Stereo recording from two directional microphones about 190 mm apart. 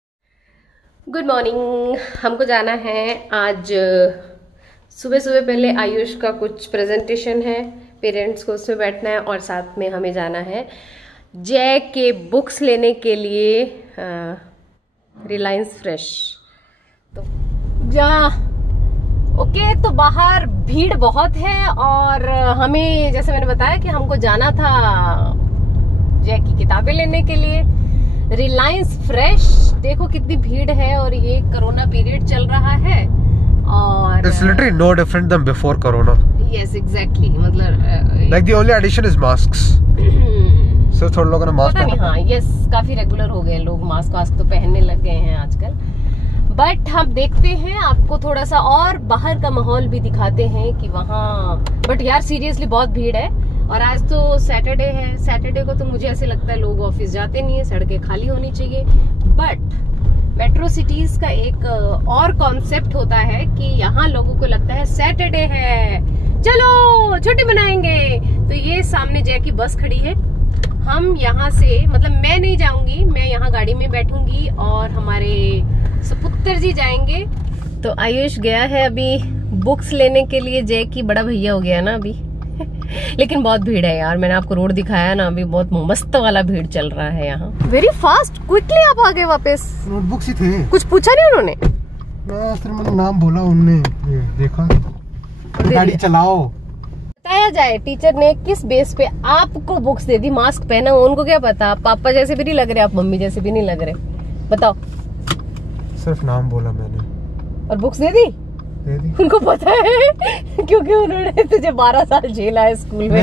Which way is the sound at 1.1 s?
5° left (ahead or behind).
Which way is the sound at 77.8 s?
5° left (ahead or behind).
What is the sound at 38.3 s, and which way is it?
Speech, 5° left (ahead or behind).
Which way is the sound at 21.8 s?
25° left (ahead or behind).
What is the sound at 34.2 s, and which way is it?
Speech, 5° left (ahead or behind).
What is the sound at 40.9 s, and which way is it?
Speech, 15° left (ahead or behind).